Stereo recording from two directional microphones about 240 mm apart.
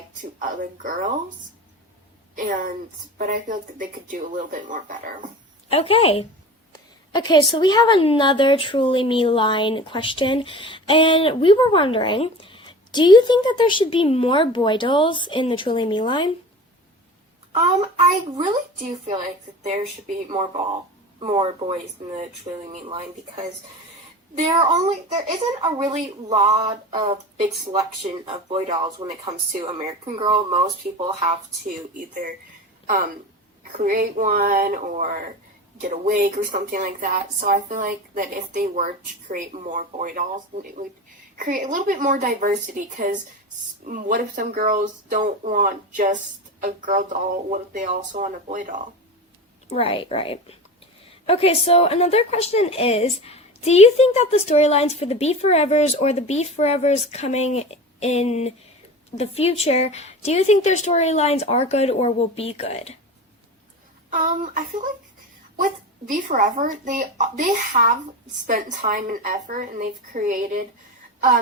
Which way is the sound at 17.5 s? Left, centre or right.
Right.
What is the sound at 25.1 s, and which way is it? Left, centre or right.
Speech, right.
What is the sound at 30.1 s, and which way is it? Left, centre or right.
Speech, right.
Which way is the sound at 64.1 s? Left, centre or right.
Right.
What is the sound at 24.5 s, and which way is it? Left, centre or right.
A child's voice, centre.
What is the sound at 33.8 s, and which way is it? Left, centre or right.
A woman's voice, right.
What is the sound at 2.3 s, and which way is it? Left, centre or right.
Speech, right.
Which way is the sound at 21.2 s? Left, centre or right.
Right.